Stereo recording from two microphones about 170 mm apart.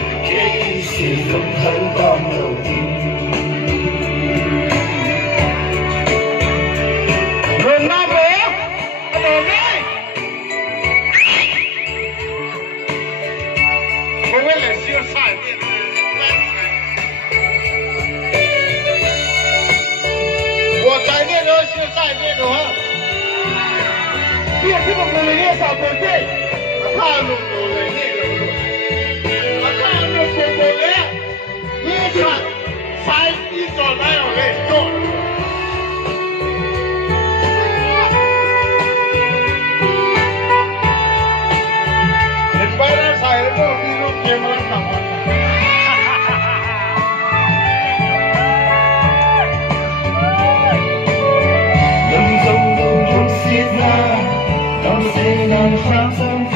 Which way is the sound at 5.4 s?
25° right (ahead or behind).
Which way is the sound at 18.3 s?
75° right (ahead or behind).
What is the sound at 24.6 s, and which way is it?
Music, 25° right (ahead or behind).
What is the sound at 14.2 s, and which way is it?
Music, 90° right.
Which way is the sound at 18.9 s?
70° right (ahead or behind).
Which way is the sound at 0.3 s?
20° left (ahead or behind).